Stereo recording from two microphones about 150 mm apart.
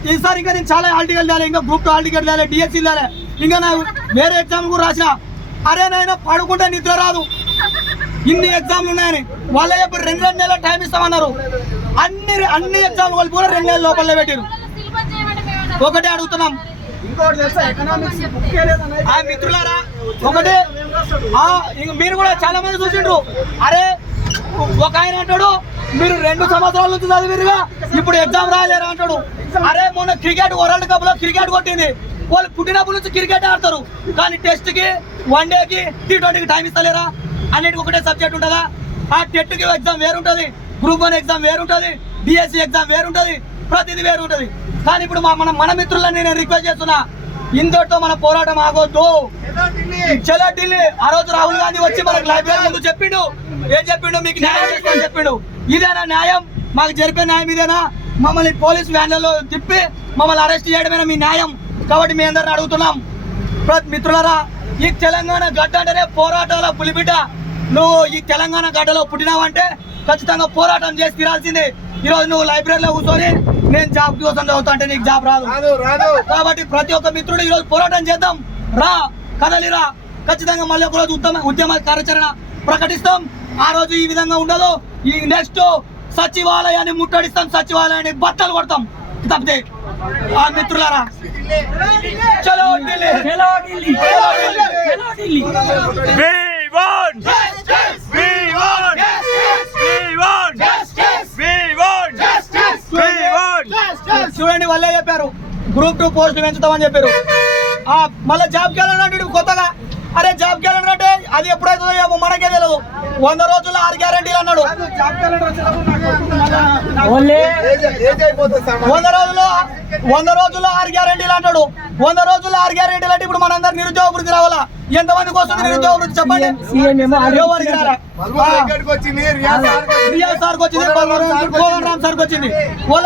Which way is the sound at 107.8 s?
15° left (ahead or behind).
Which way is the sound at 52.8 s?
85° left.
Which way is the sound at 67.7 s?
20° left (ahead or behind).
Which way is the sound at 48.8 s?
35° left (ahead or behind).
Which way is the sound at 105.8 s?
30° left (ahead or behind).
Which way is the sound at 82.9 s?
35° left (ahead or behind).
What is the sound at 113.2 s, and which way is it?
Speech, 5° left (ahead or behind).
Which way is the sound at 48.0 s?
10° left (ahead or behind).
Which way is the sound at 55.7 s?
10° left (ahead or behind).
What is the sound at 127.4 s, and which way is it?
A man's voice, 15° left (ahead or behind).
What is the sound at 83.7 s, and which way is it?
A man's voice, 15° left (ahead or behind).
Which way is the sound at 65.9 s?
Centre (ahead or behind).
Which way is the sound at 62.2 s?
5° left (ahead or behind).